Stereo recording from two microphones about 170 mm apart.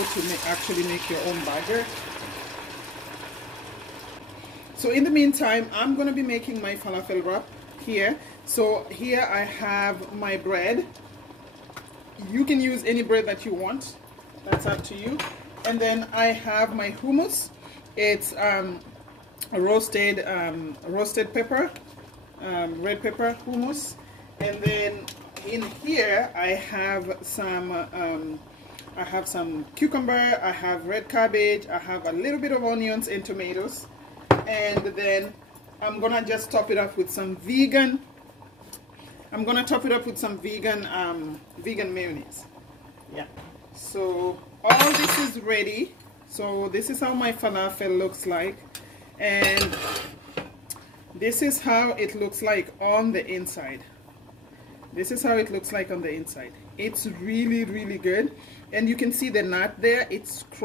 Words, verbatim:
to make, actually make your own bagger. So in the meantime, I'm going to be making my falafel wrap here. So here I have my bread. You can use any bread that you want. That's up to you. And then I have my hummus. It's um, a roasted, um, roasted pepper, um, red pepper hummus. And then in here I have some, um, I have some cucumber. I have red cabbage. I have a little bit of onions and tomatoes. And then I'm gonna just top it up with some vegan. I'm gonna top it up with some vegan, um, vegan mayonnaise. Yeah. So all this is ready. So this is how my falafel looks like, and this is how it looks like on the inside. This is how it looks like on the inside. It's really, really good, and you can see the nut there. It's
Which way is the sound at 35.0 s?
55° left (ahead or behind).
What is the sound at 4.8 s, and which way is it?
A woman's voice, 60° left (ahead or behind).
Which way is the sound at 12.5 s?
55° left (ahead or behind).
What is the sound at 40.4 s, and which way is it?
Speech, 50° left (ahead or behind).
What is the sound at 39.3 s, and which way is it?
Speech, 60° left (ahead or behind).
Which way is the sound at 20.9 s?
65° left (ahead or behind).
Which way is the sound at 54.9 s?
60° left (ahead or behind).